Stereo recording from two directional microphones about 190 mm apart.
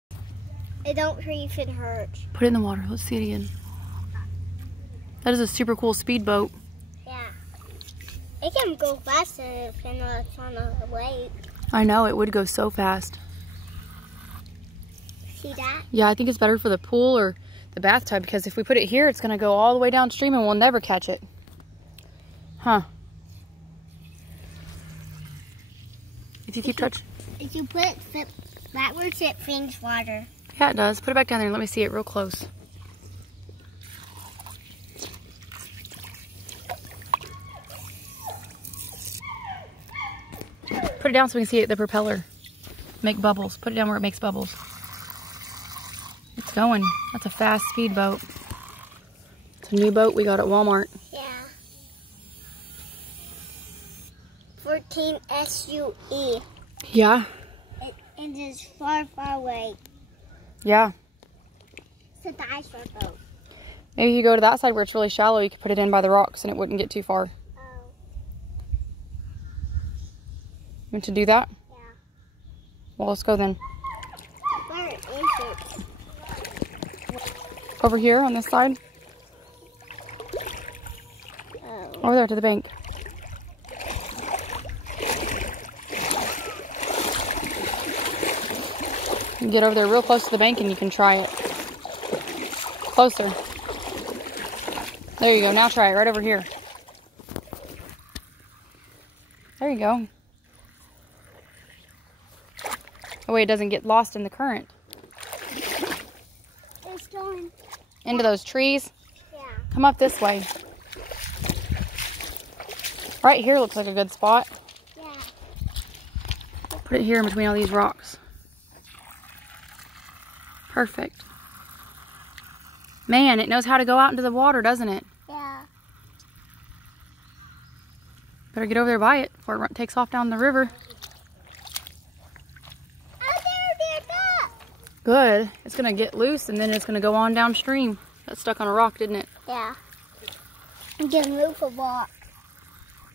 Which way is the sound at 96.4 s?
40° left (ahead or behind).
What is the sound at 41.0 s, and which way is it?
Speech, 5° left (ahead or behind).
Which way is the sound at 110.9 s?
50° left (ahead or behind).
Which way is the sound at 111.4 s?
35° left (ahead or behind).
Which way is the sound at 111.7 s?
50° left (ahead or behind).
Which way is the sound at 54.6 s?
60° right (ahead or behind).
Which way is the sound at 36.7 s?
40° right (ahead or behind).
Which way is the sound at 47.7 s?
15° right (ahead or behind).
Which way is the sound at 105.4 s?
40° left (ahead or behind).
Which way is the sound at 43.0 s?
5° right (ahead or behind).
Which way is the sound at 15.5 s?
30° right (ahead or behind).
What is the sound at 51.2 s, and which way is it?
Child singing, 50° right (ahead or behind).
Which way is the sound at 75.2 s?
10° right (ahead or behind).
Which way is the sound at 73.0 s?
25° right (ahead or behind).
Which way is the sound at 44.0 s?
5° right (ahead or behind).